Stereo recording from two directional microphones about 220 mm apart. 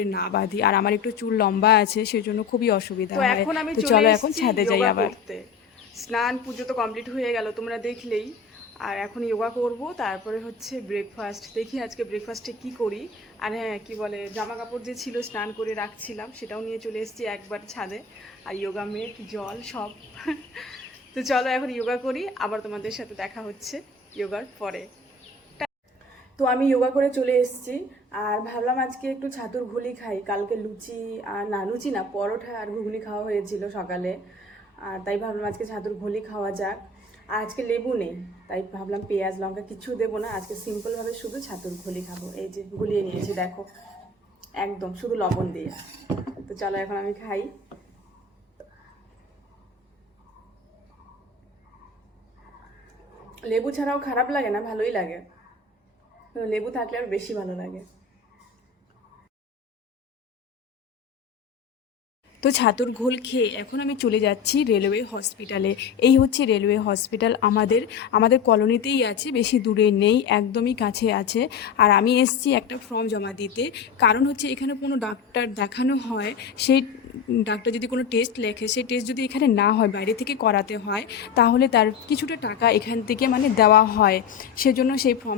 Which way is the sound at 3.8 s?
45° left (ahead or behind).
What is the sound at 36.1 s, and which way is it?
A woman's voice, centre (ahead or behind).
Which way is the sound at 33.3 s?
Centre (ahead or behind).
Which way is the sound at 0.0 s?
45° left (ahead or behind).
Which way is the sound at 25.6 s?
Centre (ahead or behind).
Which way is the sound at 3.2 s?
Centre (ahead or behind).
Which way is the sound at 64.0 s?
50° left (ahead or behind).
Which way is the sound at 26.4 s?
5° left (ahead or behind).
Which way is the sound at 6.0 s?
Centre (ahead or behind).